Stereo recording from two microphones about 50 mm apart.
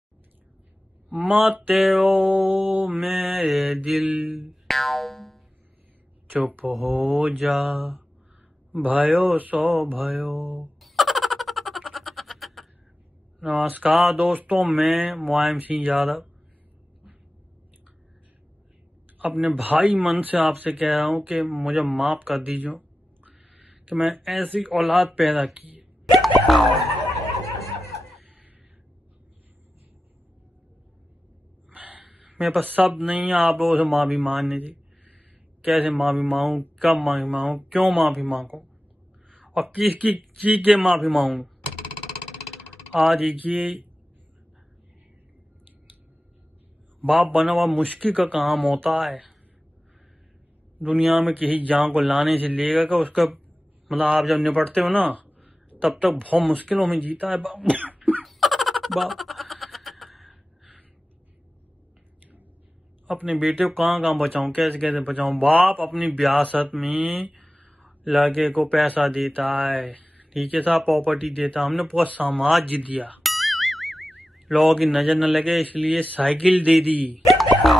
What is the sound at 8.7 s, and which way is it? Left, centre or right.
Speech, right.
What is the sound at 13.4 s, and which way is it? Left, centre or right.
Speech, right.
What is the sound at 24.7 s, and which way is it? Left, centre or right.
Speech, centre.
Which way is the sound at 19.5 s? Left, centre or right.
Right.